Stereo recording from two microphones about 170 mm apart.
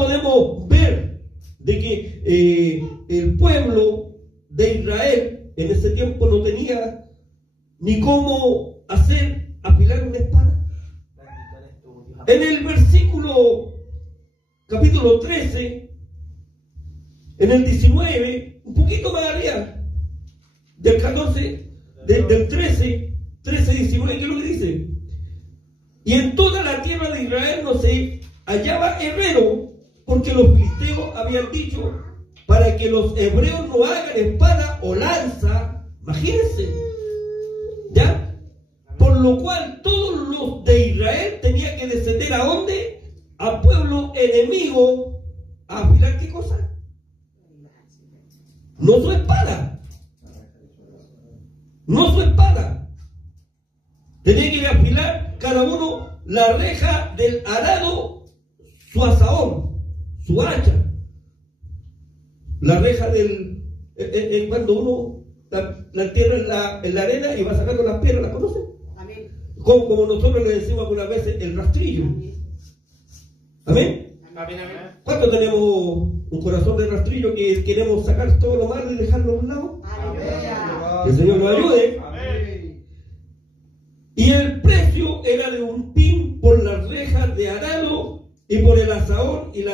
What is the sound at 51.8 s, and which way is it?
A man's voice, 25° right (ahead or behind).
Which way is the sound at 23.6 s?
25° right (ahead or behind).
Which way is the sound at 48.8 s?
25° right (ahead or behind).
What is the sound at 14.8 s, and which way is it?
A man's voice, 25° right (ahead or behind).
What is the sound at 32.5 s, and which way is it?
Speech, 25° right (ahead or behind).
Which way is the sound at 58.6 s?
25° right (ahead or behind).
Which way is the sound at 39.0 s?
25° right (ahead or behind).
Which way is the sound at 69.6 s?
25° right (ahead or behind).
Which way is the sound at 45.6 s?
25° right (ahead or behind).